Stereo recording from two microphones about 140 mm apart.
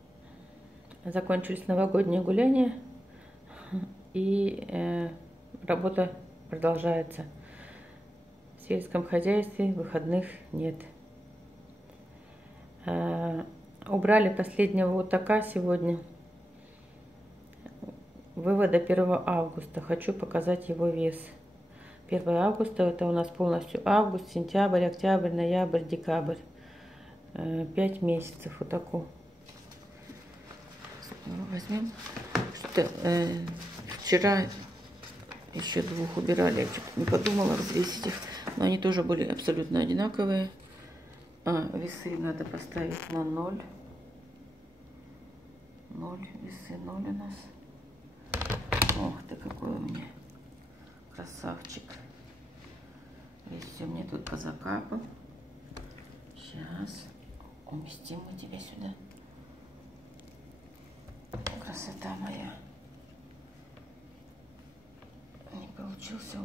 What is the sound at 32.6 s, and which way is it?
Speech, 25° right (ahead or behind).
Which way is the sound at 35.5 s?
30° right (ahead or behind).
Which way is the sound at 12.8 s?
10° right (ahead or behind).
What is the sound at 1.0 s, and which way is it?
Speech, 10° right (ahead or behind).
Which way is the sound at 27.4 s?
10° right (ahead or behind).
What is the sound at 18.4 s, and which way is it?
Speech, 10° right (ahead or behind).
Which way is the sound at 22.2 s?
10° right (ahead or behind).